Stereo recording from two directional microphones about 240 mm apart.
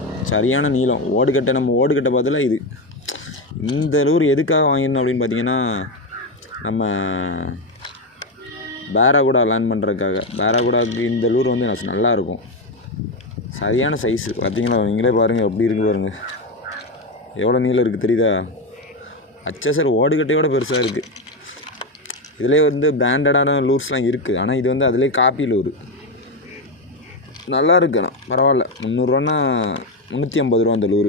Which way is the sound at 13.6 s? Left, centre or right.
Left.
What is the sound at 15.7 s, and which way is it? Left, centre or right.
Speech, left.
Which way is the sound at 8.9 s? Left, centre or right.
Left.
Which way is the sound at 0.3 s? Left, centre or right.
Left.